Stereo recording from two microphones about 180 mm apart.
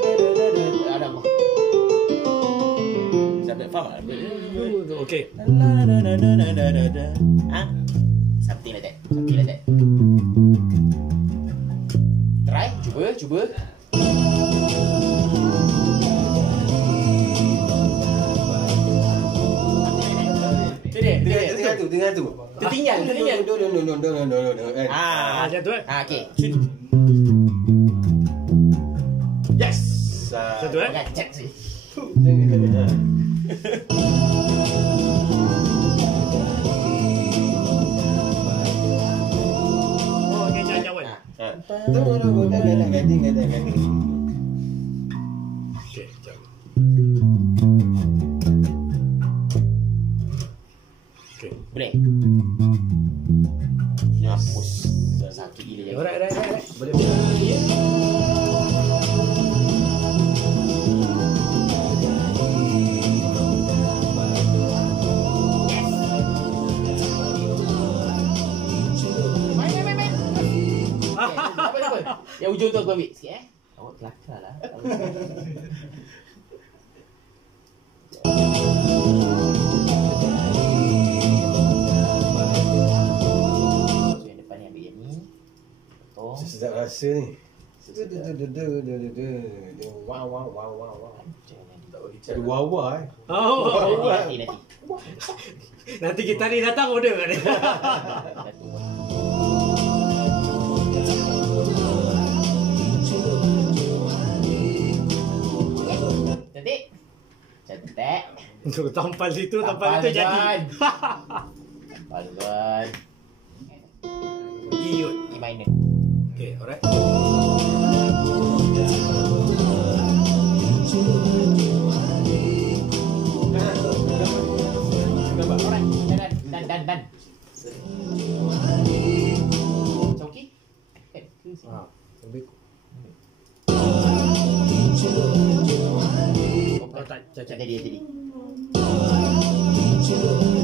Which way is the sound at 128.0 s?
30° right (ahead or behind).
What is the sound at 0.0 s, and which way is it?
Music, 30° right (ahead or behind).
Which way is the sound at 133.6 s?
30° right (ahead or behind).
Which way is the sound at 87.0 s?
35° right (ahead or behind).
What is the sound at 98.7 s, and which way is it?
Music, 30° right (ahead or behind).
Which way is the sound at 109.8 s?
45° right (ahead or behind).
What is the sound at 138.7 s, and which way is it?
Music, 30° right (ahead or behind).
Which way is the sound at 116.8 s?
30° right (ahead or behind).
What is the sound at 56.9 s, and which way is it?
Music, 30° right (ahead or behind).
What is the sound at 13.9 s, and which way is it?
Music, 30° right (ahead or behind).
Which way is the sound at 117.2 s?
30° right (ahead or behind).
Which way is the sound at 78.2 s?
30° right (ahead or behind).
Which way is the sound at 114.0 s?
30° right (ahead or behind).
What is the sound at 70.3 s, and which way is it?
Music, 30° right (ahead or behind).